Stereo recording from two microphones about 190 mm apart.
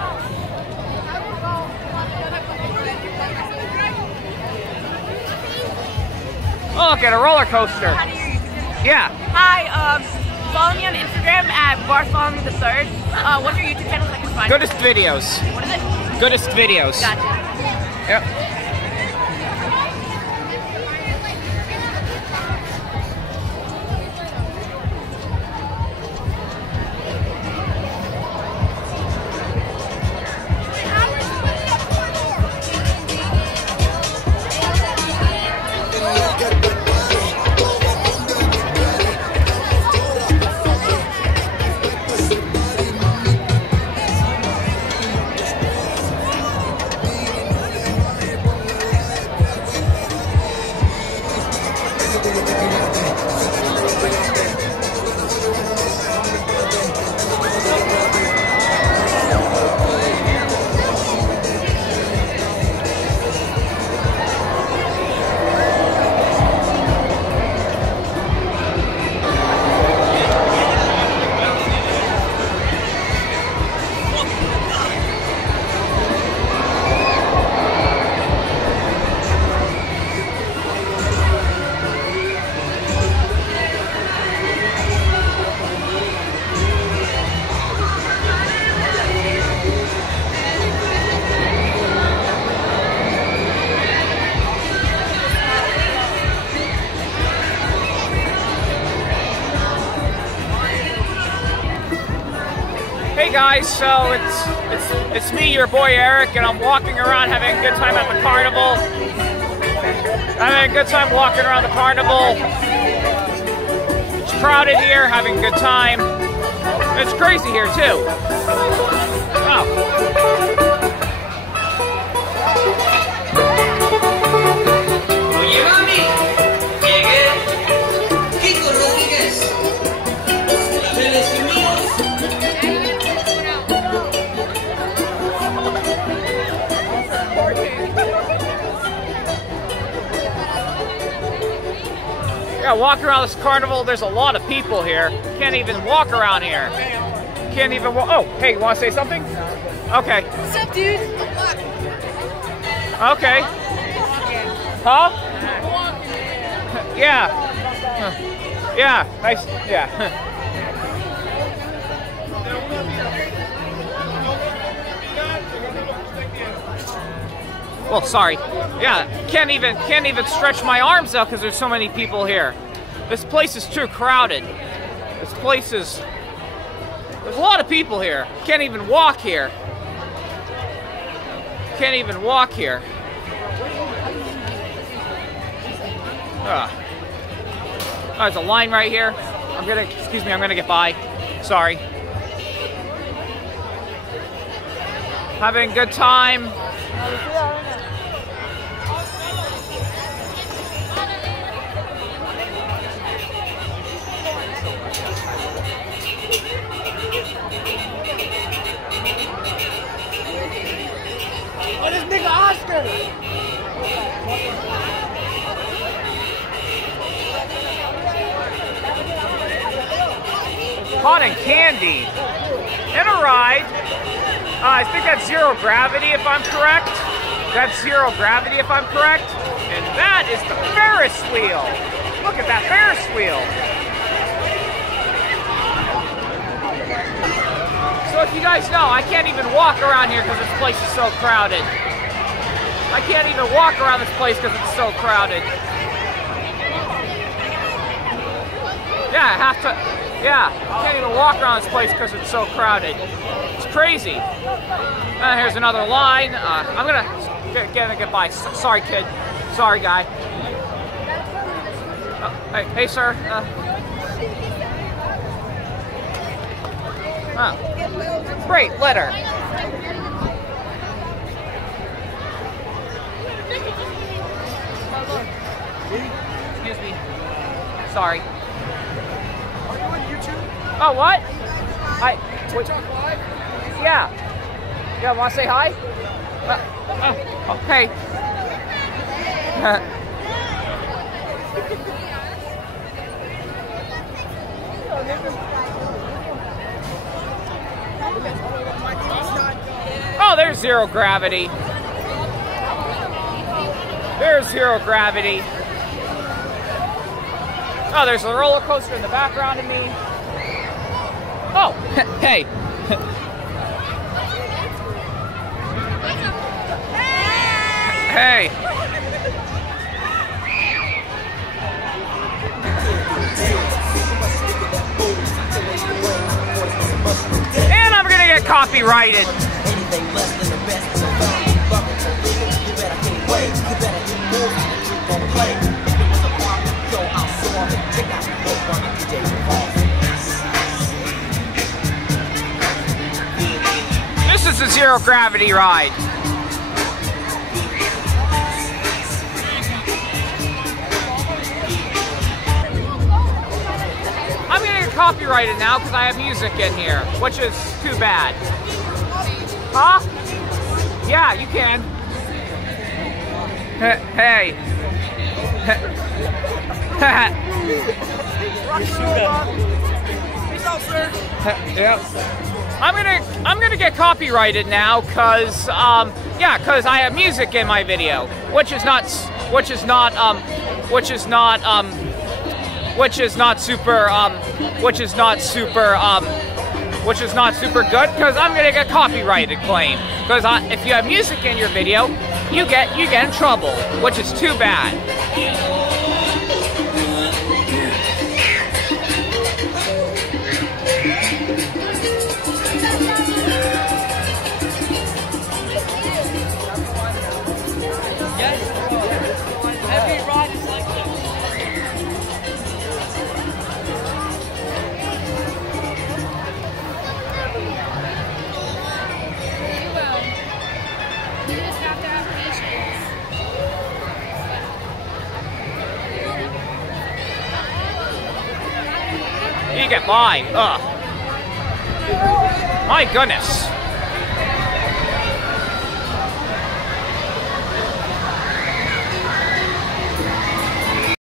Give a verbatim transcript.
Oh, look at a roller coaster. Yeah. Hi, um, follow me on Instagram at Bartholomew the Third. Uh, what's your YouTube channel so I can find Goodest it? Videos. What is it? Goodest Videos. Gotcha. Yep. Hey guys, so it's it's it's me, your boy Eric, and I'm walking around having a good time at the carnival. I'm having a good time walking around the carnival. It's crowded here, having a good time. It's crazy here too. Wow. Yeah, walking around this carnival, there's a lot of people here. Can't even walk around here. Can't even walk. Oh, hey, you want to say something? Okay. What's up, dude? Okay. Huh? Yeah. Yeah, nice. Yeah. Well, sorry. Yeah, can't even can't even stretch my arms out because there's so many people here. This place is too crowded. This place is... There's a lot of people here. Can't even walk here. Can't even walk here. Ugh. Oh, there's a line right here. I'm gonna... Excuse me, I'm gonna get by. Sorry. Having a good time. Oh, this nigga Oscar! Cotton candy. And a ride. Uh, I think that's zero gravity if I'm correct. That's zero gravity if I'm correct. And that is the Ferris wheel. Look at that Ferris wheel. So if you guys know, I can't even walk around here because this place is so crowded. I can't even walk around this place because it's so crowded. Yeah, I have to, yeah, I can't even walk around this place because it's so crowded. It's crazy. Uh, here's another line. Uh, I'm gonna get, get, get by. Sorry, kid. Sorry, guy. Uh, hey, hey, sir. Uh, oh. Great, letter. Excuse me. Sorry. Are you on YouTube? Oh, what? I. TikTok Live? Yeah. Yeah, want to say hi? Uh, uh, okay. Oh, there's zero gravity. There's zero gravity. Oh, there's a roller coaster in the background of me. Oh, hey. Hey. And I'm gonna get copyrighted. Anything less than the best is a value. You better can't wait. You better hit more than you gon' play. It was a bomb. Yo, I'll solve it. Check out the book on the D J Paul. This is a zero gravity ride. I'm gonna get copyrighted now because I have music in here, which is too bad. Huh? Yeah, you can. Hey. Peace out, sir. Yep. I'm gonna I'm gonna get copyrighted now because um yeah because I have music in my video, which is not which is not um which is not um which is not super um which is not super um. which is not super good because I'm gonna get copyrighted claim. Because if you have music in your video, you get you get in trouble, which is too bad. Yes, every ride is like this. You get by. Ugh. My goodness.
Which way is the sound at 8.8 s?
10° left (ahead or behind).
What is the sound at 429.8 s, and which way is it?
Speech, centre (ahead or behind).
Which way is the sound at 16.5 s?
50° left (ahead or behind).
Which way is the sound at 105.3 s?
Centre (ahead or behind).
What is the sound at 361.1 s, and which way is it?
Speech, 15° left (ahead or behind).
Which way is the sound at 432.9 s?
Centre (ahead or behind).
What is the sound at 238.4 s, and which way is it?
Speech, 10° left (ahead or behind).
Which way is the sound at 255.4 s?
5° left (ahead or behind).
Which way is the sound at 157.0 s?
Centre (ahead or behind).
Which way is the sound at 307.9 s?
Centre (ahead or behind).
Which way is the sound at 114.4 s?
Centre (ahead or behind).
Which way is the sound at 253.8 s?
5° left (ahead or behind).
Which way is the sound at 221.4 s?
15° left (ahead or behind).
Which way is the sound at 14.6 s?
20° left (ahead or behind).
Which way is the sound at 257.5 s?
15° left (ahead or behind).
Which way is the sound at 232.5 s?
10° left (ahead or behind).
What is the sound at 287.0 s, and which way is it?
Speech, 45° left (ahead or behind).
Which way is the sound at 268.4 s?
15° left (ahead or behind).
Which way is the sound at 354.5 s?
5° left (ahead or behind).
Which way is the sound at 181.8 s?
Centre (ahead or behind).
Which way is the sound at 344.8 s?
20° left (ahead or behind).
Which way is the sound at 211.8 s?
40° right (ahead or behind).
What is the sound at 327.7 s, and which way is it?
Music, 10° left (ahead or behind).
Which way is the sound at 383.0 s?
Centre (ahead or behind).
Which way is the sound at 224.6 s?
10° left (ahead or behind).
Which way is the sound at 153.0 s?
Centre (ahead or behind).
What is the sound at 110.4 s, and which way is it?
Speech, centre (ahead or behind).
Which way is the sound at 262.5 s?
Centre (ahead or behind).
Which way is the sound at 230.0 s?
Centre (ahead or behind).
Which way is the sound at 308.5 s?
15° right (ahead or behind).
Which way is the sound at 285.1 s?
15° right (ahead or behind).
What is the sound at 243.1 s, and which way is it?
Speech, 15° left (ahead or behind).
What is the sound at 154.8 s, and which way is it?
Speech, 5° left (ahead or behind).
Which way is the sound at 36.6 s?
55° left (ahead or behind).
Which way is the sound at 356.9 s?
10° left (ahead or behind).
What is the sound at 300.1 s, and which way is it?
Speech, 10° right (ahead or behind).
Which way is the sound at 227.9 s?
10° left (ahead or behind).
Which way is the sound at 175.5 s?
5° left (ahead or behind).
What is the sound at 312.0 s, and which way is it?
Speech, 55° left (ahead or behind).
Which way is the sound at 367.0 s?
5° left (ahead or behind).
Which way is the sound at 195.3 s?
10° left (ahead or behind).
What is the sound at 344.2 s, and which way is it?
Music, 30° left (ahead or behind).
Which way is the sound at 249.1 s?
5° left (ahead or behind).